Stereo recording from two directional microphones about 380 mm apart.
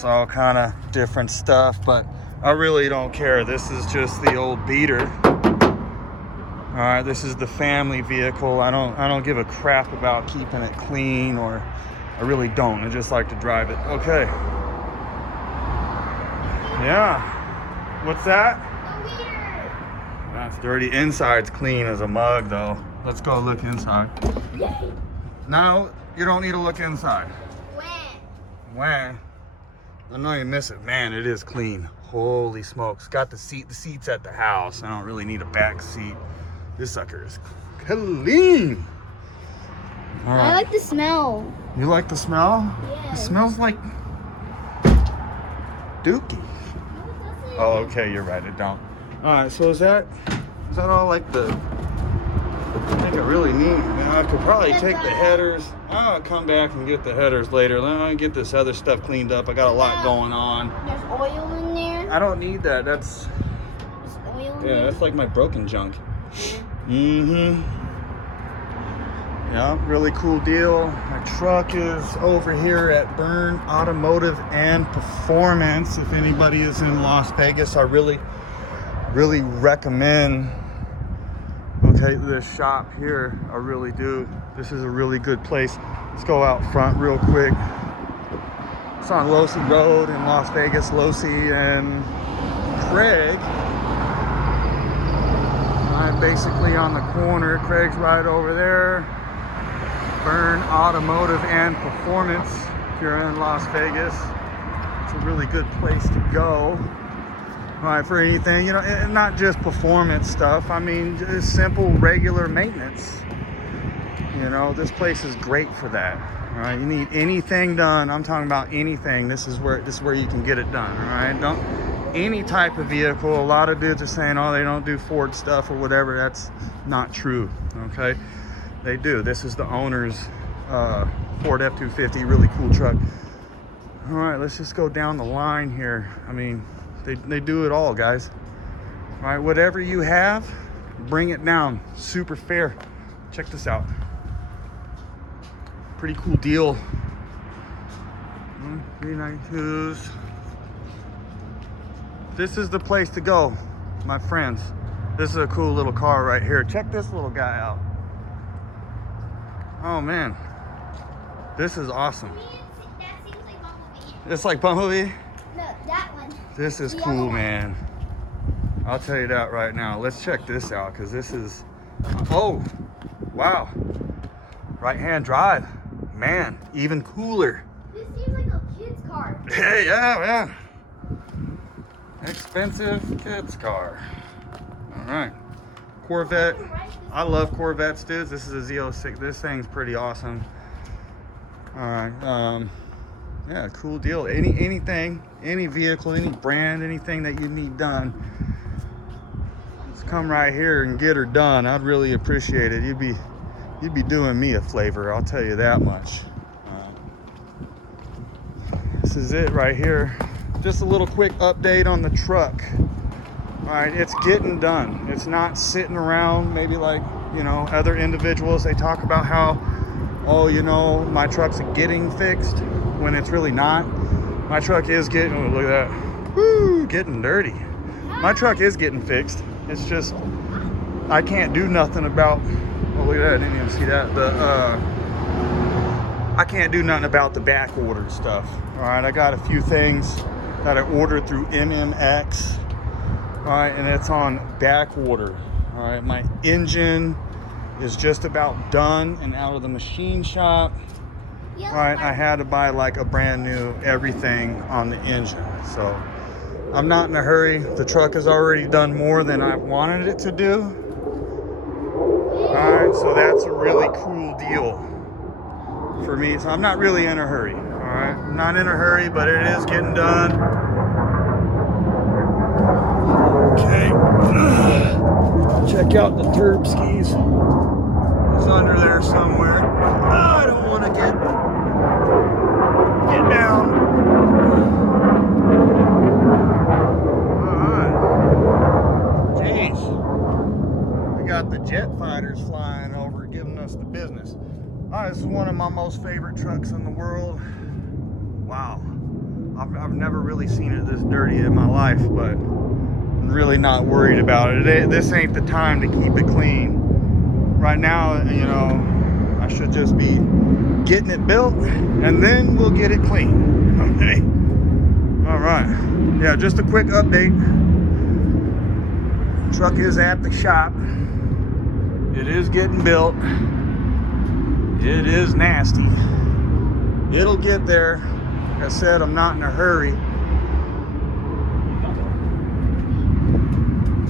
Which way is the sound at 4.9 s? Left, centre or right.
Centre.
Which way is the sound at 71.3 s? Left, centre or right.
Centre.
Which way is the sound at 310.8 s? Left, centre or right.
Centre.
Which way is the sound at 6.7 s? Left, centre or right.
Centre.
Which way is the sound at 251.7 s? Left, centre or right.
Centre.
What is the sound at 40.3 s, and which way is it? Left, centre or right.
Speech, centre.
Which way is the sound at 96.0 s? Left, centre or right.
Centre.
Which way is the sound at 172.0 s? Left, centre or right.
Centre.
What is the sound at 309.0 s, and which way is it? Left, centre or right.
Vehicle, left.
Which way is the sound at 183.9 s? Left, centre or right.
Centre.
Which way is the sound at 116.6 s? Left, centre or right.
Centre.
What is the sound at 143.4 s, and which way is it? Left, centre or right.
Speech, centre.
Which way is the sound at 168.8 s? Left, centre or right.
Centre.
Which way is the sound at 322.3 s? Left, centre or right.
Centre.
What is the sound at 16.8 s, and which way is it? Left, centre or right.
Speech, centre.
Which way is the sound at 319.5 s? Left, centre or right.
Centre.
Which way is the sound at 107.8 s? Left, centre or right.
Centre.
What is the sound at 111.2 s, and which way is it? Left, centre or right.
Speech, left.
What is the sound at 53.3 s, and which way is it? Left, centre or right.
Speech, centre.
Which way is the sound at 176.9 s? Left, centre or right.
Centre.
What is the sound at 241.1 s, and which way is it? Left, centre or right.
A man's voice, centre.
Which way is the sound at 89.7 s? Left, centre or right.
Centre.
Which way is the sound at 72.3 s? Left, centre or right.
Centre.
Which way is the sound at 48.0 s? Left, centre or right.
Centre.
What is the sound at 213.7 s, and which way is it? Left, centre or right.
Speech, centre.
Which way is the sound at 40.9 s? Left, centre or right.
Centre.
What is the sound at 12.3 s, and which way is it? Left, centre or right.
Speech, centre.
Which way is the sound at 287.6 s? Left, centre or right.
Centre.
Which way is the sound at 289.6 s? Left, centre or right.
Centre.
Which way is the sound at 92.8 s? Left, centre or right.
Centre.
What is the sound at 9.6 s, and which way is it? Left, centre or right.
Speech, centre.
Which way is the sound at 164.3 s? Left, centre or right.
Centre.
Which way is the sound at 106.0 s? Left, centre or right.
Centre.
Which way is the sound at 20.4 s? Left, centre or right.
Centre.